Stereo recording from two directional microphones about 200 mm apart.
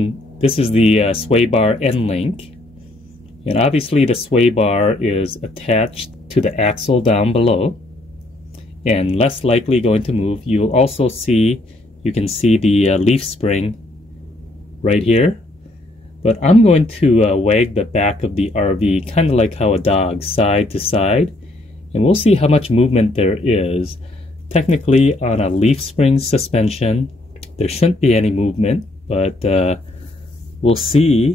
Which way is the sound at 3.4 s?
30° left (ahead or behind).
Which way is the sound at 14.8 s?
30° left (ahead or behind).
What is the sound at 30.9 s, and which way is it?
Speech, 30° left (ahead or behind).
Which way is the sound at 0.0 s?
30° left (ahead or behind).